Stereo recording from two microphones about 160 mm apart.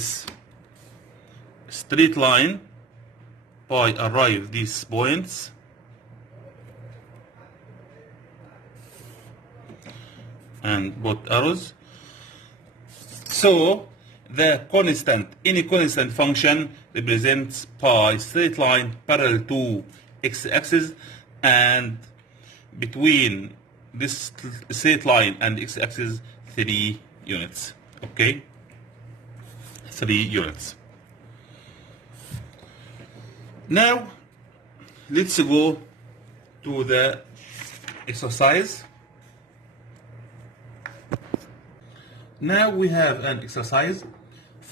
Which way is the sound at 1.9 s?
45° left (ahead or behind).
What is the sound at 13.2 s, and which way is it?
A man's voice, 50° left (ahead or behind).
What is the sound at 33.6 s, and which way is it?
Speech, 50° left (ahead or behind).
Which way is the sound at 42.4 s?
90° left.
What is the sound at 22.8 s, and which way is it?
Speech, 50° left (ahead or behind).